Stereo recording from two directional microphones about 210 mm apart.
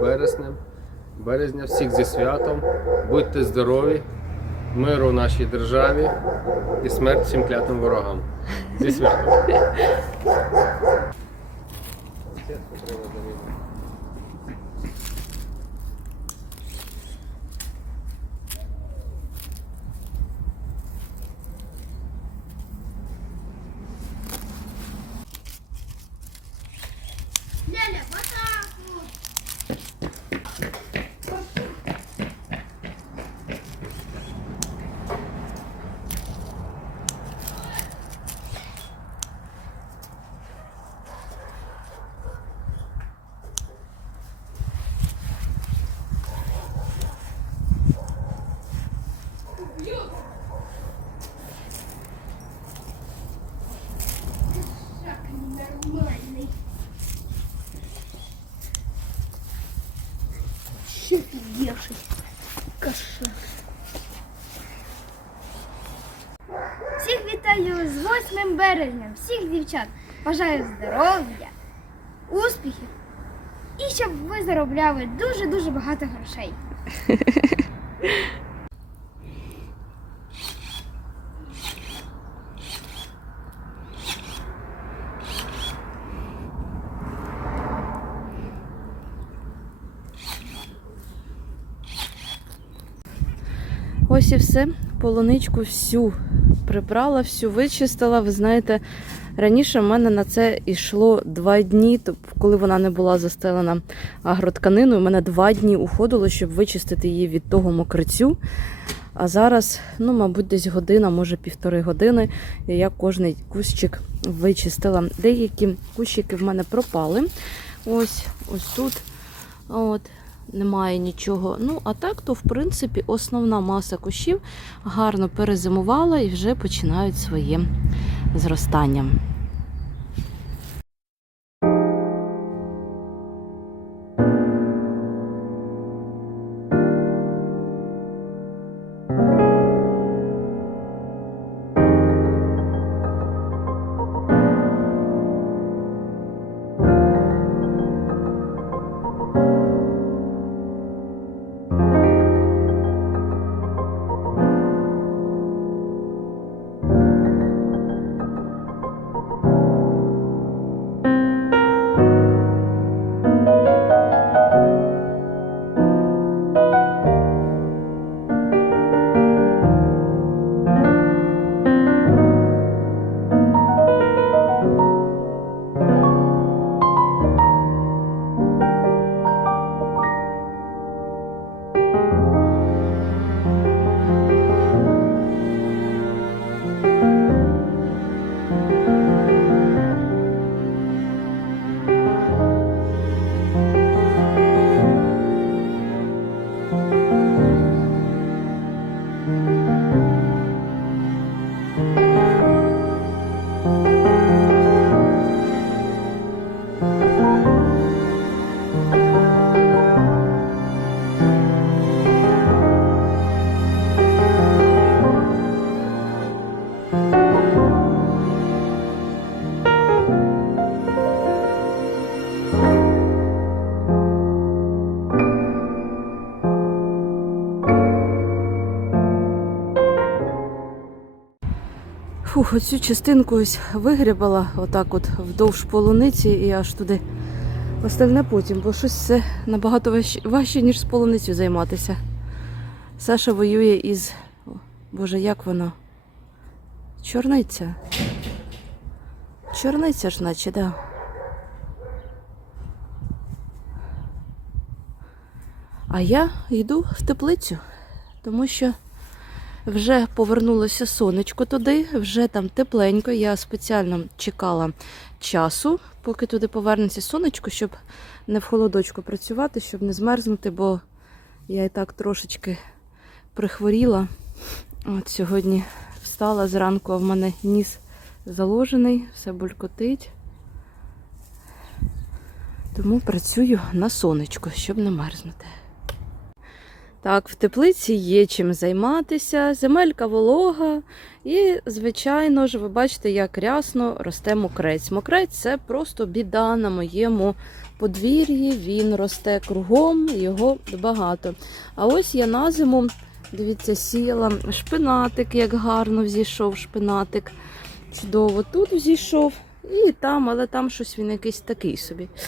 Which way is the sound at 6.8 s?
Centre (ahead or behind).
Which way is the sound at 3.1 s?
Centre (ahead or behind).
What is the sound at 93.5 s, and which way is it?
A woman's voice, 5° right (ahead or behind).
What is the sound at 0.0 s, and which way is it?
A man's voice, centre (ahead or behind).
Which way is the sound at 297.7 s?
15° left (ahead or behind).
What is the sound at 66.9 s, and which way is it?
A woman's voice, 5° right (ahead or behind).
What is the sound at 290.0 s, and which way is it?
Speech, 5° right (ahead or behind).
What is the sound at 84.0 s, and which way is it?
Zipper, centre (ahead or behind).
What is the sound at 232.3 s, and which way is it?
Speech, 10° right (ahead or behind).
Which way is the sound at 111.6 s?
10° right (ahead or behind).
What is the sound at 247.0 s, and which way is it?
Speech, 10° right (ahead or behind).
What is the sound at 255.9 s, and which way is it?
Speech, 5° right (ahead or behind).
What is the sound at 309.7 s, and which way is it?
Speech, 15° left (ahead or behind).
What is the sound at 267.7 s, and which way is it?
Speech, centre (ahead or behind).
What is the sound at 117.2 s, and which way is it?
Speech, centre (ahead or behind).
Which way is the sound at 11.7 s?
10° left (ahead or behind).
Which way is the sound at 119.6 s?
Centre (ahead or behind).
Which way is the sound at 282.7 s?
10° left (ahead or behind).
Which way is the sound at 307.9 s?
15° left (ahead or behind).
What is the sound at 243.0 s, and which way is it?
Speech, 10° right (ahead or behind).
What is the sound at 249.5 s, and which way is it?
Speech, 15° right (ahead or behind).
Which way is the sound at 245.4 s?
10° right (ahead or behind).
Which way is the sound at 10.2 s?
30° right (ahead or behind).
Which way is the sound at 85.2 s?
Centre (ahead or behind).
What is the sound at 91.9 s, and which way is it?
Scissors, centre (ahead or behind).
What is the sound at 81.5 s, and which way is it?
Filing, centre (ahead or behind).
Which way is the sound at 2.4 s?
40° right (ahead or behind).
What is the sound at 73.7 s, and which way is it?
A woman's voice, 5° right (ahead or behind).